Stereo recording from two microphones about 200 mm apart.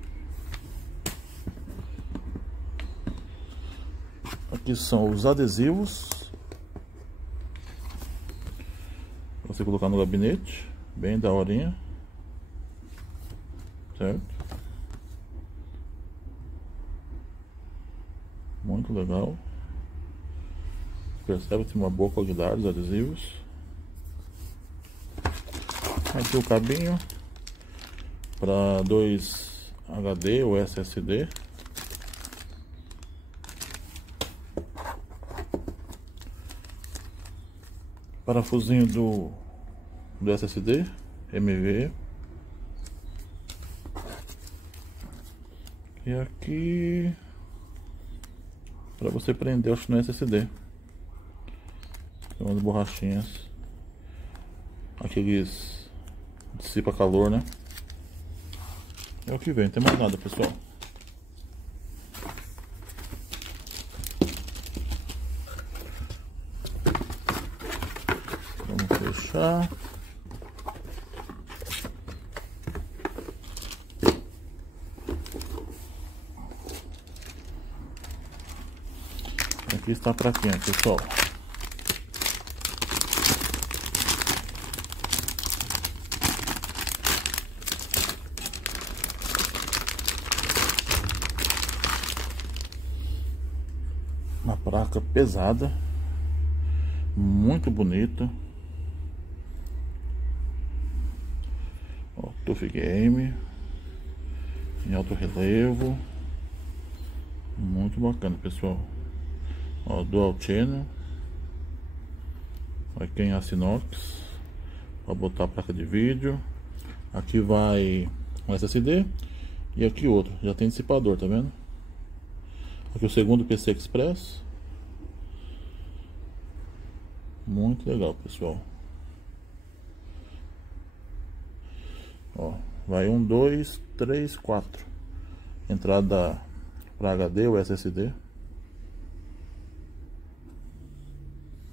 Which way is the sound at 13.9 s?
10° right (ahead or behind).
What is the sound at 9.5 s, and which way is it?
Speech, 10° right (ahead or behind).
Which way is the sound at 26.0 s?
10° right (ahead or behind).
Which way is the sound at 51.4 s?
10° right (ahead or behind).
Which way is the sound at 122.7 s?
30° right (ahead or behind).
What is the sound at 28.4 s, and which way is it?
Speech, 10° right (ahead or behind).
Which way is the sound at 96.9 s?
10° right (ahead or behind).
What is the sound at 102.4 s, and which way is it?
A man's voice, 10° right (ahead or behind).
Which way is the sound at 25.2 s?
15° right (ahead or behind).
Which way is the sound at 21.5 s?
10° right (ahead or behind).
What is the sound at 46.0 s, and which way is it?
Speech, 10° right (ahead or behind).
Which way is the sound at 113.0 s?
10° right (ahead or behind).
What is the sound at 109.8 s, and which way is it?
Speech, 5° right (ahead or behind).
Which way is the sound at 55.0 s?
10° right (ahead or behind).